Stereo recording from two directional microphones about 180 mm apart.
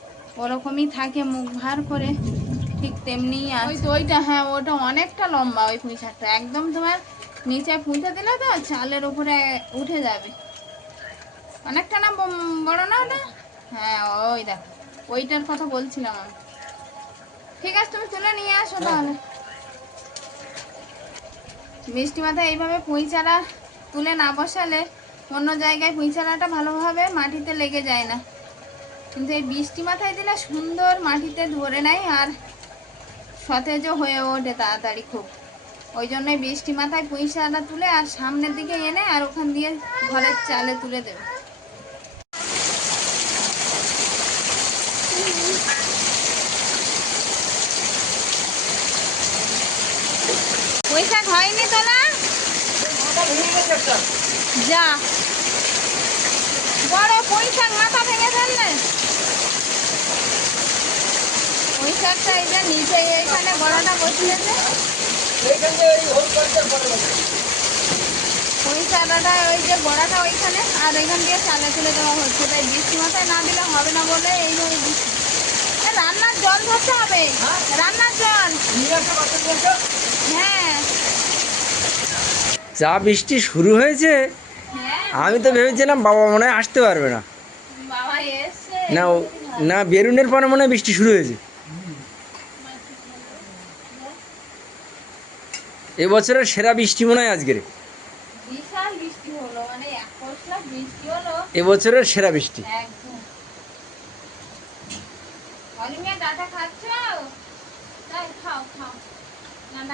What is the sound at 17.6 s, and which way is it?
A woman's voice, 25° left (ahead or behind).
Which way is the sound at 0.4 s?
Centre (ahead or behind).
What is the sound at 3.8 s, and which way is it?
A woman's voice, 20° left (ahead or behind).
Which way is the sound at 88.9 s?
Centre (ahead or behind).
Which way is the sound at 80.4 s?
10° left (ahead or behind).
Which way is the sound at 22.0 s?
15° left (ahead or behind).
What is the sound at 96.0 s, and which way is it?
A man's voice, centre (ahead or behind).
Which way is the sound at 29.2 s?
20° left (ahead or behind).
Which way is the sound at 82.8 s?
Centre (ahead or behind).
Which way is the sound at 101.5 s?
5° right (ahead or behind).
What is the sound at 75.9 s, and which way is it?
Speech, 15° left (ahead or behind).